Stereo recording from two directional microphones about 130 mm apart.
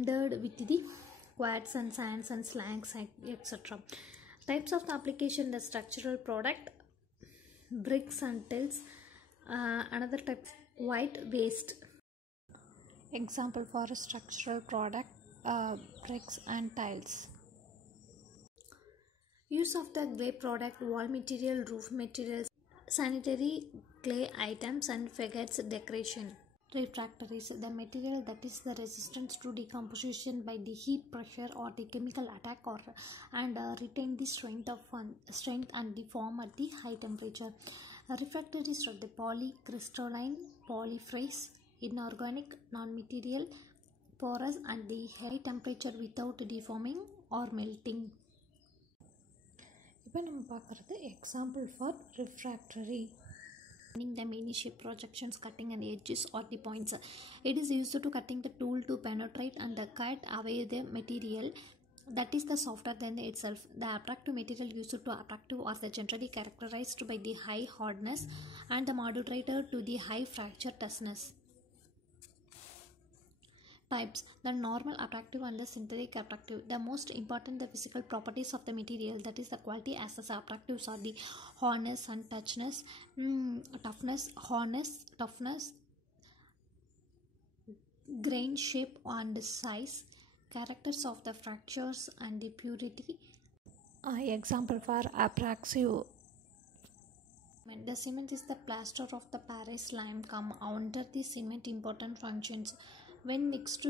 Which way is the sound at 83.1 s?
30° right (ahead or behind).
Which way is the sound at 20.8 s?
15° right (ahead or behind).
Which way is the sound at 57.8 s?
30° right (ahead or behind).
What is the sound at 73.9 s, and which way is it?
A woman's voice, 40° right (ahead or behind).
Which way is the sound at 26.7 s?
40° right (ahead or behind).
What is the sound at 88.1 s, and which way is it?
Speech, 30° right (ahead or behind).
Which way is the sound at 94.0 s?
90° right.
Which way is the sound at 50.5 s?
90° right.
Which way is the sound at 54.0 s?
45° right (ahead or behind).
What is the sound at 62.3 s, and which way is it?
A woman's voice, 25° right (ahead or behind).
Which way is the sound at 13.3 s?
75° right (ahead or behind).